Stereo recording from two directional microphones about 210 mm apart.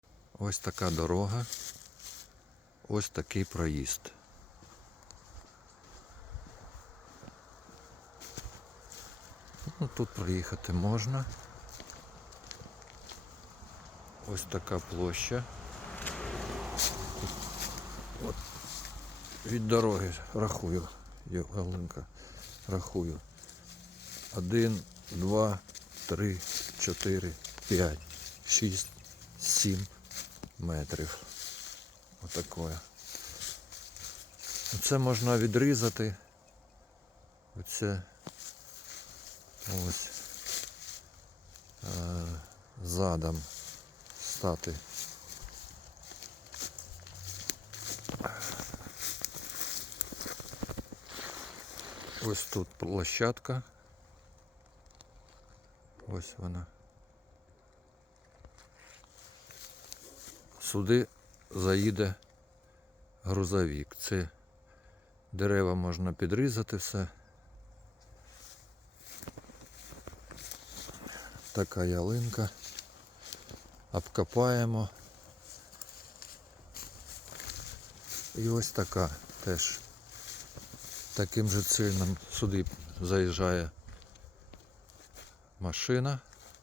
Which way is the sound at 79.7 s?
55° left (ahead or behind).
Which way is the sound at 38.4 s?
55° left (ahead or behind).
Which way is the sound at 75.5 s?
45° left (ahead or behind).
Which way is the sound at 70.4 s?
55° left (ahead or behind).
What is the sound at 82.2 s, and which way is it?
Speech, 10° right (ahead or behind).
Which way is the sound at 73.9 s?
20° right (ahead or behind).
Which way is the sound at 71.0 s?
20° right (ahead or behind).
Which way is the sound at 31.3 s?
55° left (ahead or behind).